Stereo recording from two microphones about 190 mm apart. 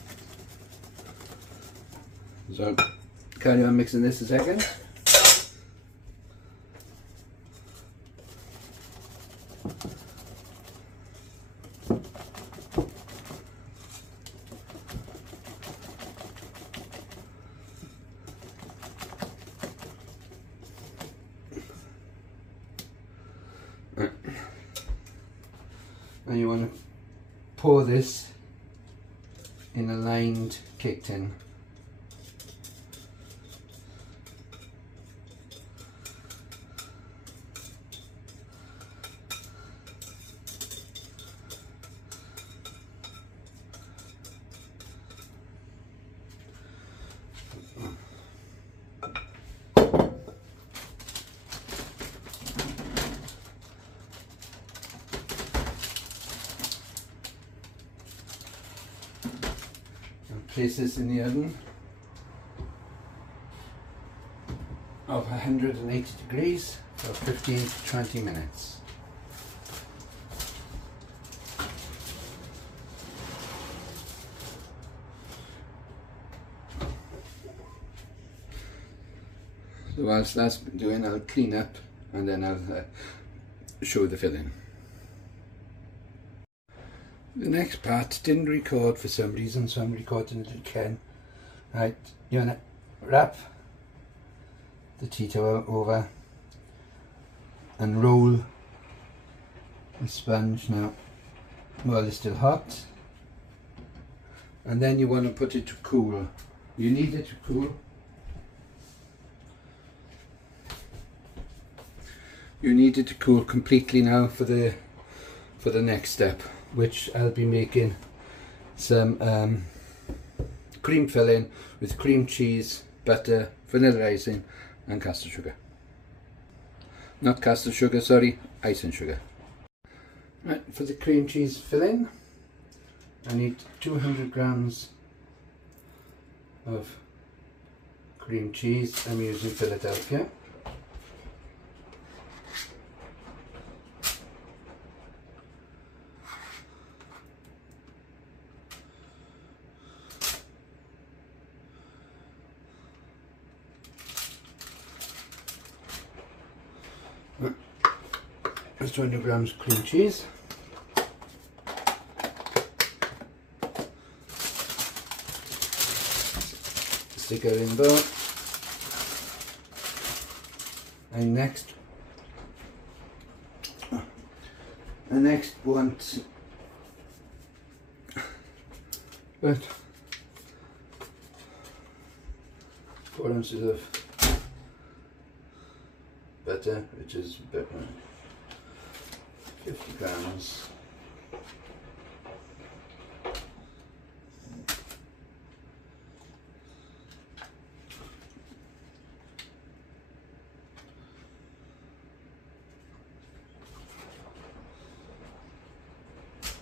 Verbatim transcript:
So carry on mixing this a second. And you want to pour this in a lined cake tin. Place this in the oven of one hundred eighty degrees for fifteen to twenty minutes. So whilst that's doing, I'll clean up and then I'll uh, show the filling. The next part didn't record for some reason, so I'm recording it again. Right, you want to wrap the tea towel over and roll the sponge now while it's still hot, and then you want to put it to cool. You need it to cool. You need it to cool completely now for the for the next step, which I'll be making some um, cream filling with cream cheese, butter, vanilla icing and caster sugar. Not caster sugar, sorry, icing sugar. Right, for the cream cheese filling, I need two hundred grams of cream cheese. I'm using Philadelphia. That's two hundred grams cream cheese. Stick it in bowl. And next, I next want but four ounces of butter, which is about fifty grams.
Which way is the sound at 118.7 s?
60° left (ahead or behind).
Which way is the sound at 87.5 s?
50° left (ahead or behind).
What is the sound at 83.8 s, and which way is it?
Speech, 65° left (ahead or behind).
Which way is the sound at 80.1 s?
60° left (ahead or behind).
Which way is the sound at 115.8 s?
60° left (ahead or behind).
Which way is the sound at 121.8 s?
65° left (ahead or behind).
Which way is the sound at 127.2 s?
60° left (ahead or behind).